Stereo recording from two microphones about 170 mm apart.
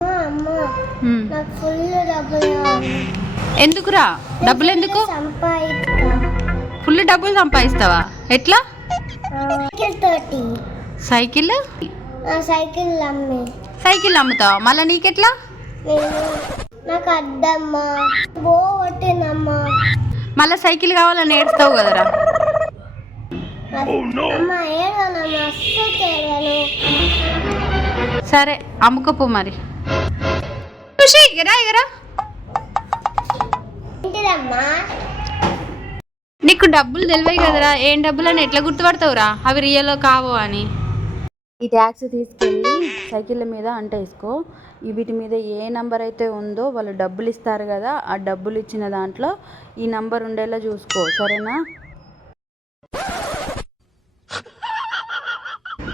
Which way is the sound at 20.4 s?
15° left (ahead or behind).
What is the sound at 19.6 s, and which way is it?
Music, centre (ahead or behind).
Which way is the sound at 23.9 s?
Centre (ahead or behind).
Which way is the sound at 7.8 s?
10° left (ahead or behind).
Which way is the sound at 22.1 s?
Centre (ahead or behind).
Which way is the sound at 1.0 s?
5° left (ahead or behind).